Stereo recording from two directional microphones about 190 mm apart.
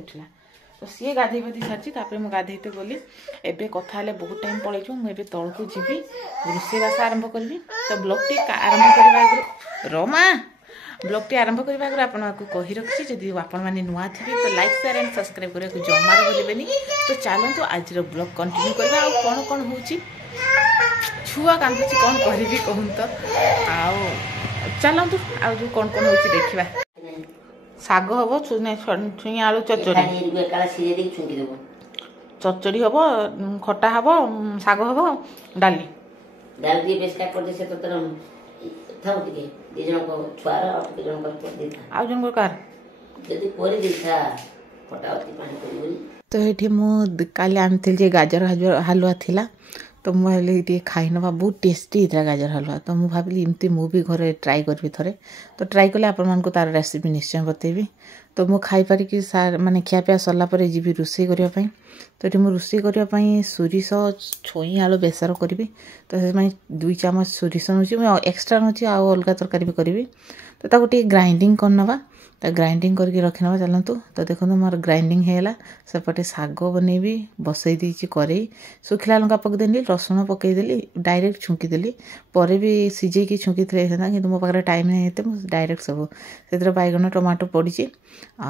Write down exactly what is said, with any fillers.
उठला तो सी गाधे पाधे सारी मुझे गाधेते गली एबे कथा हेले बहुत टाइम पलैछु मुझे तौक जी रोषेबास आरंभ करी तो ब्लॉग टी आरंभ करने रमा ब्लॉग टी आरंभ करने आगे आपको कही रखी जदि आपण मैंने नुआ थे तो लाइक शेयर एंड सब्सक्राइब करने को जमार बोलेबेनी तो चलतु आज ब्लॉग कंटिन्यू करवा आ कौन कौन हो छुआ कांदुची कौन करी कहूँ तो आओ चलतु आ जो कौन कौन हो देखा शाग हम छुई आलू चचड़ी चचड़ी हम खटा हम शाग हम डाली डाली तो ये मुझे आनी गाजर हलुआ थिला तो मुझे खाई ना बहुत टेस्टी था गाजर हलुआ तो मुझे भाविली एमती मु भी घरे ट्राई करी थे तो ट्राई कले आपण तार रेसिपी निश्चय बतेबी तो मुझे खाई पारिकी सार माने खियापिया सरला जी रोषे करने तो ये मुझे रोषे करने सोरिष छुई आलू बेसर करी तो दुई चामच सोरिष नौ एक्सट्रा नौ आउ अलग तरकारी भी करी तो ताको टे ग्राइंडिंग करनवा तो ग्राइंडिंग करके रखिनवा चलतु तो देखो मोर ग्राइंडिंग हैला सेपटे शाग बनैबी बसई देछि करई सुखिला लंका पकदेली रसुण पकईदेली डायरेक्ट छुंकीदेली पर भी सिझेकी छुंकी थे कि मो पाखे टाइम नहीं होते डायरेक्ट सब से बैगन टमाटो पड़ी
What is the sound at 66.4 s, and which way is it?
A woman's voice, 10° right (ahead or behind).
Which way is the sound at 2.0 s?
Centre (ahead or behind).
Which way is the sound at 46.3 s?
15° right (ahead or behind).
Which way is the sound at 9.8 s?
Centre (ahead or behind).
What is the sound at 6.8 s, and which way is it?
A child's voice, centre (ahead or behind).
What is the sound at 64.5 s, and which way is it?
A woman's voice, 30° right (ahead or behind).